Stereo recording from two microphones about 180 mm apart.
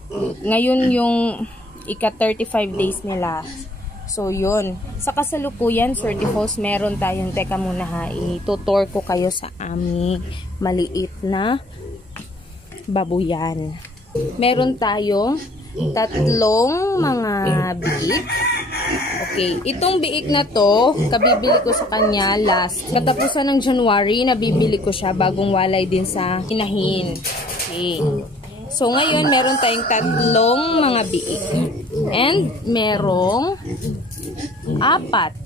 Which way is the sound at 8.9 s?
15° left (ahead or behind).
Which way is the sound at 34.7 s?
25° left (ahead or behind).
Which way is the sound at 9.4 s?
40° left (ahead or behind).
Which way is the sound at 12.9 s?
30° left (ahead or behind).